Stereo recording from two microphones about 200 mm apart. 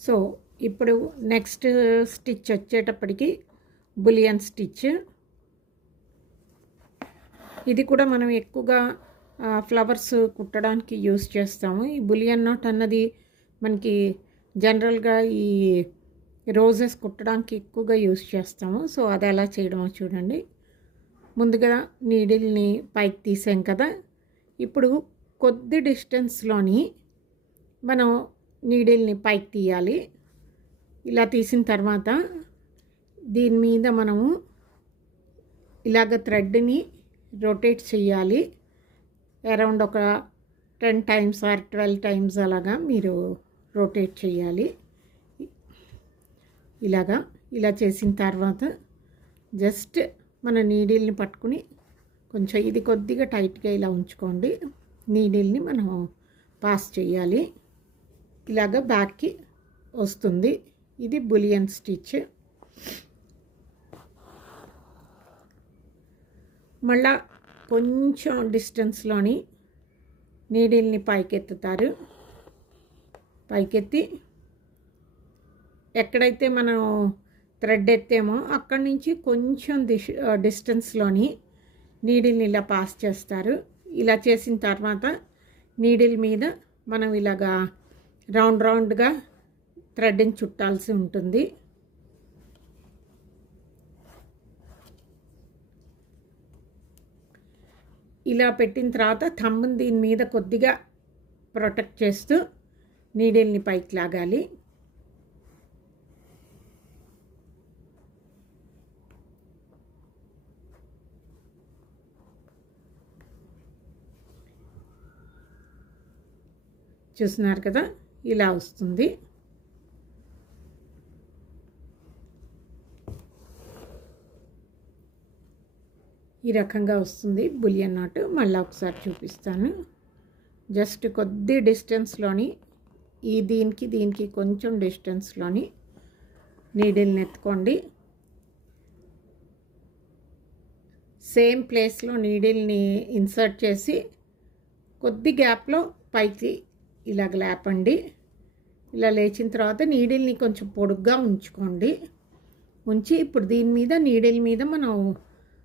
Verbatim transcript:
So ఇప్పుడు next stitch వచ్చేటప్పటికి bullion stitch. ఇది కూడా మనం ఎక్కువగా ఫ్లవర్స్ కుట్టడానికి యూస్ చేస్తాము. ఈ బులియన్ నాట్ అన్నది మనకి జనరల్గా ఈ రోజెస్ కుట్టడానికి ఎక్కువగా యూస్ చేస్తాము. సో అది ఎలా చేయడమో చూడండి. ముందుగా నీడిల్ని పైకి తీసాం కదా, ఇప్పుడు కొద్ది డిస్టెన్స్లోని మనం నీడిల్ని పైకి తీయాలి. ఇలా తీసిన తర్వాత దీని మీద మనము ఇలాగ థ్రెడ్ని రొటేట్ చేయాలి. అరౌండ్ ఒక ten times are twelve times అలాగా మీరు రొటేట్ చేయాలి. ఇలాగా ఇలా చేసిన తర్వాత జస్ట్ మన నీడిల్ని పట్టుకుని కొంచెం ఇది కొద్దిగా టైట్గా ఇలా ఉంచుకోండి. నీడిల్ని మనం పాస్ చేయాలి. ఇలాగ బ్యాక్కి వస్తుంది. ఇది బులియన్ స్టిచ్. మళ్ళా కొంచెం డిస్టెన్స్లోని నీడిల్ని పైకెత్తుతారు. పైకెత్తి ఎక్కడైతే మనం థ్రెడ్ ఎత్తామో అక్కడి నుంచి కొంచెం డిస్ డిస్టెన్స్లోని నీడిల్ని ఇలా పాస్ చేస్తారు. ఇలా చేసిన తర్వాత నీడిల్ మీద మనం ఇలాగా రౌండ్ రౌండ్గా థ్రెడ్ని చుట్టాల్సి ఉంటుంది. ఇలా పెట్టిన తర్వాత థంబ్ని దీని మీద కొద్దిగా ప్రొటెక్ట్ చేస్తూ నీడిల్ని పైకి లాగాలి. చూస్తున్నారు కదా, ఇలా వస్తుంది. ఈ రకంగా వస్తుంది బులియన్ నాట్. మళ్ళీ ఒకసారి చూపిస్తాను. జస్ట్ కొద్ది డిస్టెన్స్లోని ఈ దీనికి దీనికి కొంచెం డిస్టెన్స్లోని నీడిల్ని ఎత్తుకోండి. సేమ్ ప్లేస్లో నీడిల్ని ఇన్సర్ట్ చేసి కొద్ది గ్యాప్లో పైకి ఇలాగ లేపండి. ఇలా లేచిన తర్వాత నీడిల్ని కొంచెం పొడుగ్గా ఉంచుకోండి. ఉంచి ఇప్పుడు దీని మీద నీడిల్ మీద మనం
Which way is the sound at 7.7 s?
50° right (ahead or behind).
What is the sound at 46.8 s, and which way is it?
A woman's voice, 50° right (ahead or behind).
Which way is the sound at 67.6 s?
45° right (ahead or behind).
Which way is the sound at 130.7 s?
45° right (ahead or behind).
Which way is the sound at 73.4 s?
50° right (ahead or behind).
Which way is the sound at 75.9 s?
50° right (ahead or behind).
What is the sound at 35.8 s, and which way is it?
A woman's voice, 45° right (ahead or behind).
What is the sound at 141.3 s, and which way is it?
Speech, 45° right (ahead or behind).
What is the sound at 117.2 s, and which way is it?
A woman's voice, 45° right (ahead or behind).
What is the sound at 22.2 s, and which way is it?
A woman's voice, 50° right (ahead or behind).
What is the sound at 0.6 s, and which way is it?
Speech, 50° right (ahead or behind).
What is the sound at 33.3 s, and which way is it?
A woman's voice, 50° right (ahead or behind).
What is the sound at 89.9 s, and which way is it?
A woman's voice, 50° right (ahead or behind).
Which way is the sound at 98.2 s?
50° right (ahead or behind).